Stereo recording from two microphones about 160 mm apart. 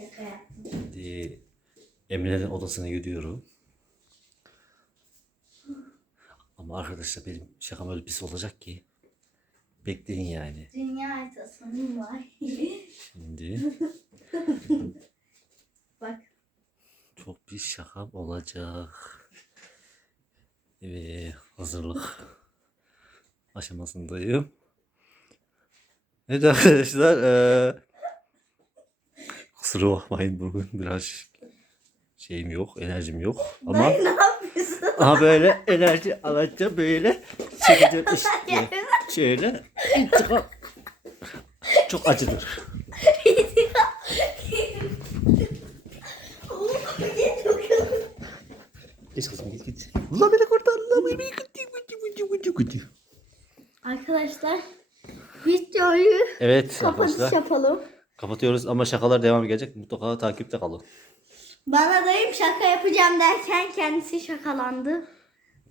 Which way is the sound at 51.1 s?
5° right (ahead or behind).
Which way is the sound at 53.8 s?
40° right (ahead or behind).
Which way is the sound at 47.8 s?
25° right (ahead or behind).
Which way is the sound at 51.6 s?
10° left (ahead or behind).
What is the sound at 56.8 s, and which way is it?
Speech, 35° left (ahead or behind).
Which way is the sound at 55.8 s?
5° right (ahead or behind).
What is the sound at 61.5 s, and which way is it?
A woman's voice, 40° right (ahead or behind).